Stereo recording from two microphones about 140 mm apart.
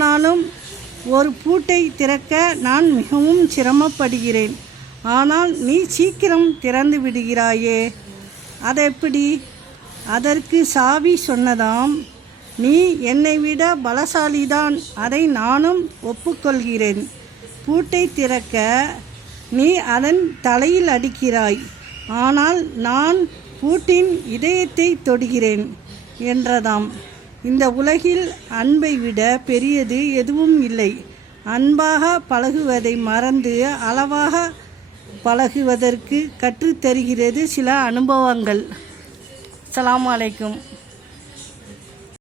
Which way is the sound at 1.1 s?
25° right (ahead or behind).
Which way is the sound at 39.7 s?
15° right (ahead or behind).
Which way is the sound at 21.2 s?
25° right (ahead or behind).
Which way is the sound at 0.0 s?
20° right (ahead or behind).